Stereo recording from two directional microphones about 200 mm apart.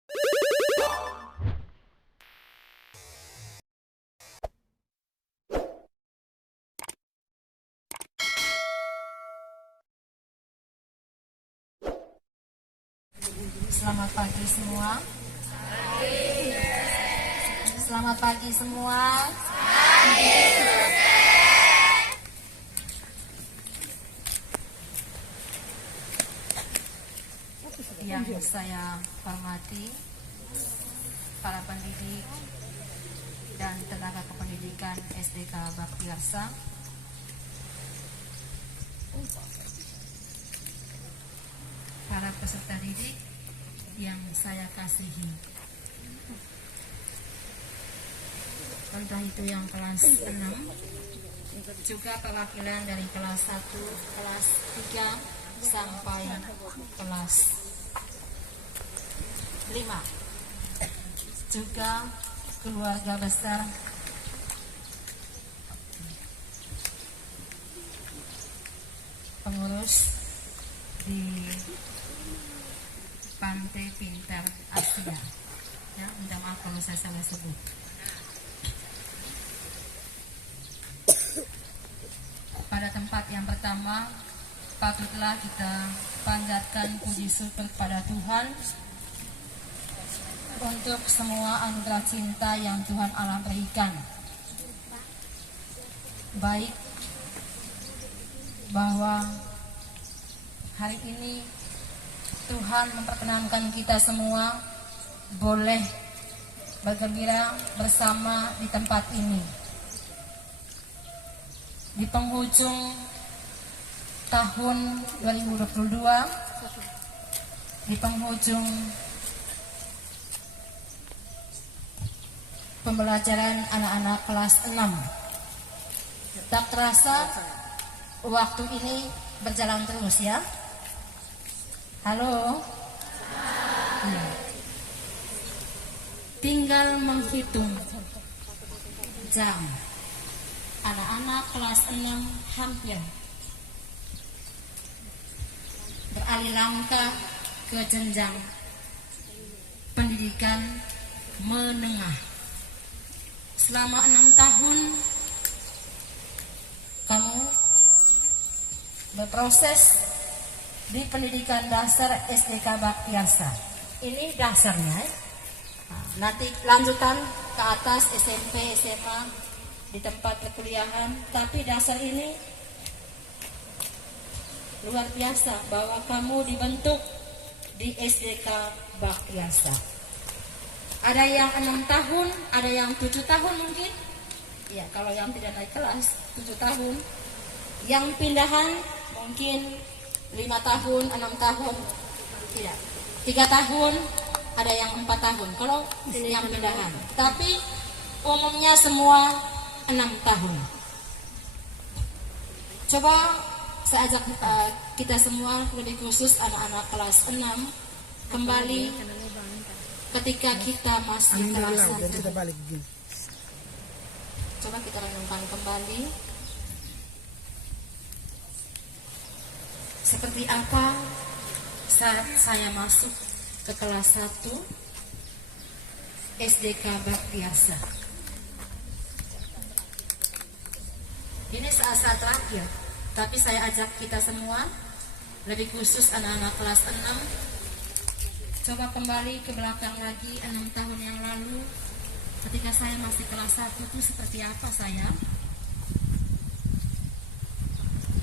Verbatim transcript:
Selamat pagi semua. Selamat pagi semua. Yang saya hormati para pendidik dan tenaga kependidikan S D K Baktiarsa, para peserta didik yang saya kasihi, entah itu yang kelas enam, juga perwakilan dari kelas satu, kelas tiga sampai kelas lima, juga keluarga besar pengurus di Pantai Pintar Asia. Ya, minta maaf kalau saya salah sebut. Pada tempat yang pertama, patutlah kita panjatkan puji syukur kepada Tuhan untuk semua anugerah cinta yang Tuhan Allah berikan, baik bahwa hari ini Tuhan memperkenankan kita semua boleh bergembira bersama di tempat ini di penghujung tahun dua ribu dua puluh dua, di penghujung pembelajaran anak-anak kelas enam. Tak terasa waktu ini berjalan terus ya. Halo. Ya. Tinggal menghitung jam. Anak-anak kelas enam hampir beralih langkah ke jenjang pendidikan menengah. Selama enam tahun kamu berproses di pendidikan dasar S D K Baktiarsa. Ini dasarnya. Nanti lanjutan ke atas S M P, S M A di tempat perkuliahan. Tapi dasar ini luar biasa bahwa kamu dibentuk di S D K Baktiarsa. Ada yang enam tahun, ada yang tujuh tahun mungkin. Ya, kalau yang tidak naik kelas tujuh tahun. Yang pindahan mungkin lima tahun, enam tahun, tidak, tiga tahun, ada yang empat tahun. Kalau yang pindahan, tapi umumnya semua enam tahun. Coba saya ajak uh, kita semua, lebih khusus anak-anak kelas enam, kembali ketika kita masih kelas satu. Coba kita renungkan kembali. Seperti apa saat saya masuk ke kelas satu S D K Baktiarsa. Ini saat-saat terakhir, tapi saya ajak kita semua, lebih khusus anak-anak kelas enam, coba kembali ke belakang lagi enam tahun yang lalu, ketika saya masih kelas satu itu seperti apa saya?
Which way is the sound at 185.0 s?
55° left (ahead or behind).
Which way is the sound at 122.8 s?
20° left (ahead or behind).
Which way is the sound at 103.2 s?
20° left (ahead or behind).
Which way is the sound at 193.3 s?
25° left (ahead or behind).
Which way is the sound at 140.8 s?
30° left (ahead or behind).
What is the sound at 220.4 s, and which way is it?
A woman's voice, 35° left (ahead or behind).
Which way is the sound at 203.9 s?
25° left (ahead or behind).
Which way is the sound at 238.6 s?
50° left (ahead or behind).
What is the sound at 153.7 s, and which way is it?
Music, 60° left (ahead or behind).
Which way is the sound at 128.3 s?
5° left (ahead or behind).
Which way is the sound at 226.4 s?
40° left (ahead or behind).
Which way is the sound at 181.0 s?
45° left (ahead or behind).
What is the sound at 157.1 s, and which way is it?
A woman's voice, 25° left (ahead or behind).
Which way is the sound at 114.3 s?
20° left (ahead or behind).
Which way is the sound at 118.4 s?
15° left (ahead or behind).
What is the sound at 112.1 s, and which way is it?
A woman's voice, 20° left (ahead or behind).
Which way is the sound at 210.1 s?
25° left (ahead or behind).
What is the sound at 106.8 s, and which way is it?
A woman's voice, 20° left (ahead or behind).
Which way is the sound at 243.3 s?
60° left (ahead or behind).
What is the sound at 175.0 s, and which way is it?
A woman's voice, 30° left (ahead or behind).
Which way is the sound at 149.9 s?
55° left (ahead or behind).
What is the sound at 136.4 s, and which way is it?
Music, 60° left (ahead or behind).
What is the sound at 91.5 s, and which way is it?
A woman's voice, 20° left (ahead or behind).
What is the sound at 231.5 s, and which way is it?
A woman's voice, 60° left (ahead or behind).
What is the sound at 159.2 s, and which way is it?
A woman's voice, 15° left (ahead or behind).